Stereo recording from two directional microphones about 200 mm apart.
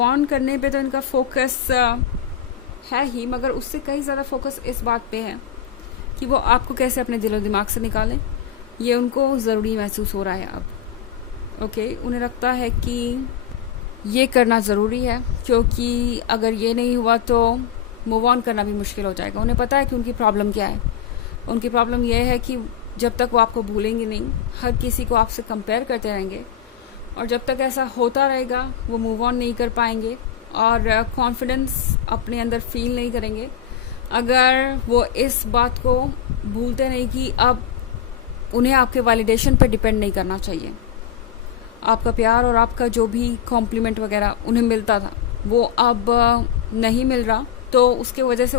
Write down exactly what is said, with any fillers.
On करने पे तो इनका फोकस है ही, मगर उससे कई ज़्यादा फोकस इस बात पे है कि वो आपको कैसे अपने दिलो दिमाग से निकालें, ये उनको ज़रूरी महसूस हो रहा है अब। ओके, उन्हें लगता है कि ये करना ज़रूरी है, क्योंकि अगर ये नहीं हुआ तो मूव ऑन करना भी मुश्किल हो जाएगा। उन्हें पता है कि उनकी प्रॉब्लम क्या है। उनकी प्रॉब्लम ये है कि जब तक वो आपको भूलेंगे नहीं, हर किसी को आपसे कंपेयर करते रहेंगे, और जब तक ऐसा होता रहेगा वो मूव ऑन नहीं कर पाएंगे और कॉन्फिडेंस अपने अंदर फील नहीं करेंगे। अगर वो इस बात को भूलते नहीं कि अब उन्हें आपके वैलिडेशन पर डिपेंड नहीं करना चाहिए। आपका प्यार और आपका जो भी कॉम्प्लीमेंट वगैरह उन्हें मिलता था वो अब नहीं मिल रहा, तो उसके वजह से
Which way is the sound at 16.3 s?
55° left (ahead or behind).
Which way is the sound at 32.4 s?
55° left (ahead or behind).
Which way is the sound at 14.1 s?
50° left (ahead or behind).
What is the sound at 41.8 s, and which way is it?
A woman's voice, 55° left (ahead or behind).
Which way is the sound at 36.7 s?
55° left (ahead or behind).